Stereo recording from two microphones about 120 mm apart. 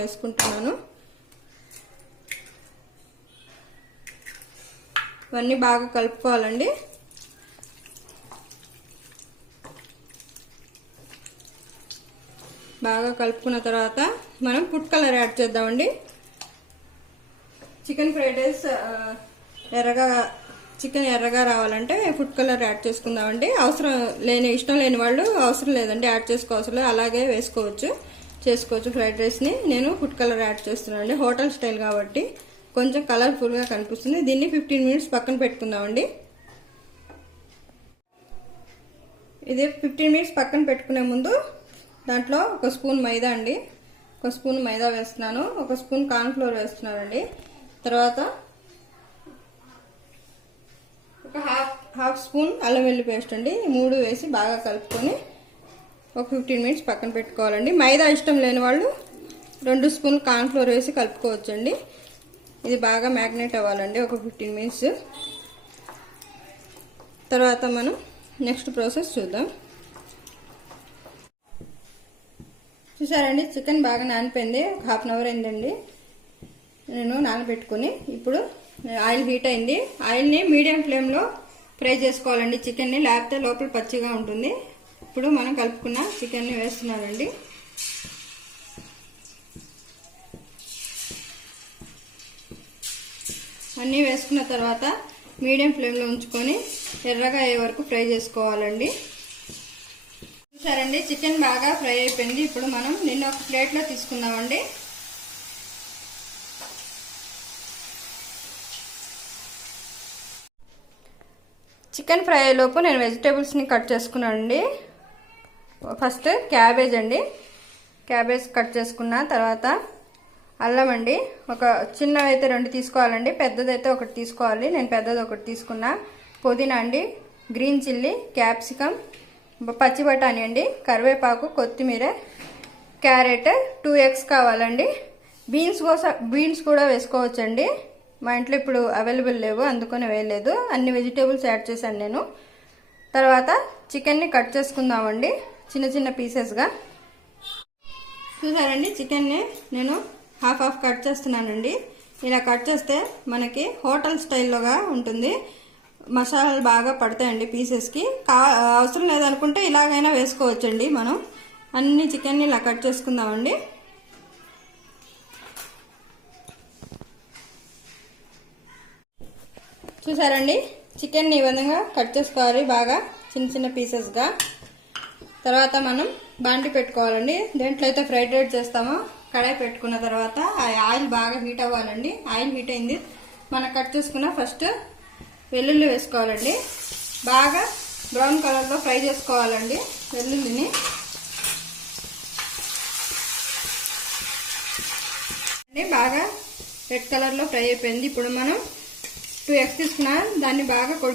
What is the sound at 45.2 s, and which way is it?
Speech, 65° right (ahead or behind).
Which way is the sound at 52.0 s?
70° right (ahead or behind).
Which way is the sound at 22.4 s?
60° right (ahead or behind).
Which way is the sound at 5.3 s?
60° right (ahead or behind).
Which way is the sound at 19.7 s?
65° right (ahead or behind).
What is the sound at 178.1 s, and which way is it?
A woman's voice, 65° right (ahead or behind).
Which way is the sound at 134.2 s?
5° right (ahead or behind).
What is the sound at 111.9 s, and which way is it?
A woman's voice, centre (ahead or behind).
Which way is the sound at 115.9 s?
15° right (ahead or behind).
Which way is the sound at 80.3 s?
90° right.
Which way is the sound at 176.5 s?
75° right (ahead or behind).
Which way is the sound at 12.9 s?
60° right (ahead or behind).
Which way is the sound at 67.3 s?
45° right (ahead or behind).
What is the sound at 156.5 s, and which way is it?
A woman's voice, 60° right (ahead or behind).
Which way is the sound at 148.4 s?
90° right.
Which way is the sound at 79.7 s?
75° right (ahead or behind).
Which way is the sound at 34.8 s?
50° right (ahead or behind).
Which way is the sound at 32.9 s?
60° right (ahead or behind).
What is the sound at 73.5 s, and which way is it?
A woman's voice, 65° right (ahead or behind).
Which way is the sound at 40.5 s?
55° right (ahead or behind).